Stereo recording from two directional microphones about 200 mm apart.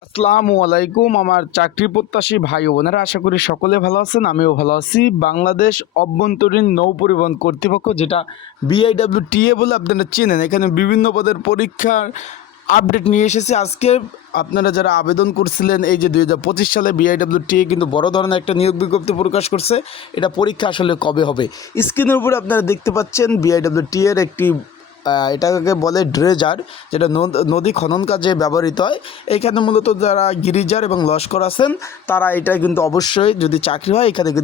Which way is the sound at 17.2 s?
40° left (ahead or behind).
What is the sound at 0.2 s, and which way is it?
Speech, 40° left (ahead or behind).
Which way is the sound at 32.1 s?
10° left (ahead or behind).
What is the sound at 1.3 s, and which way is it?
Speech, 55° left (ahead or behind).